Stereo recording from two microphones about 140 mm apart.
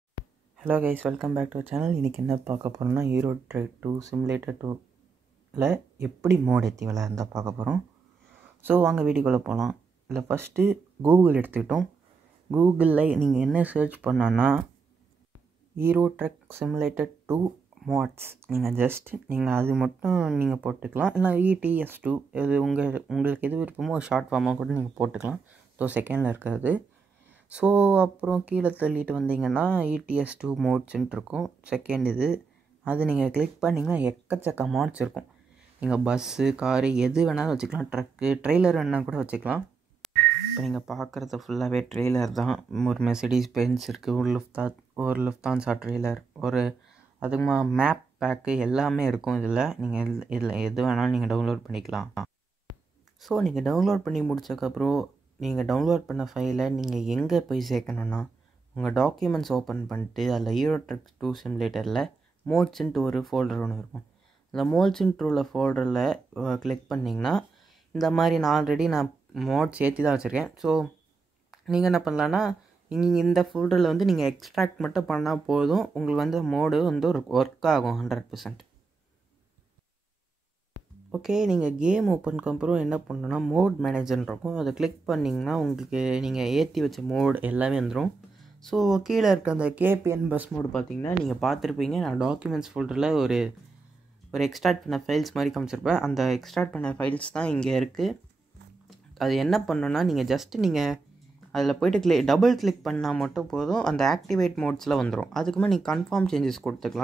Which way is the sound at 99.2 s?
Centre (ahead or behind).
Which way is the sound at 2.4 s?
20° right (ahead or behind).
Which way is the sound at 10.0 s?
15° right (ahead or behind).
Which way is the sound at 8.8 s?
10° right (ahead or behind).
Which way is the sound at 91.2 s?
Centre (ahead or behind).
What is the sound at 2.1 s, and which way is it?
Speech, 5° right (ahead or behind).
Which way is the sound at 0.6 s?
10° right (ahead or behind).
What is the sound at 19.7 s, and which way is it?
Speech, 5° right (ahead or behind).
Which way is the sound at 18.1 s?
15° right (ahead or behind).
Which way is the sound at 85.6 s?
5° right (ahead or behind).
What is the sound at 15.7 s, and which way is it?
Speech, 15° right (ahead or behind).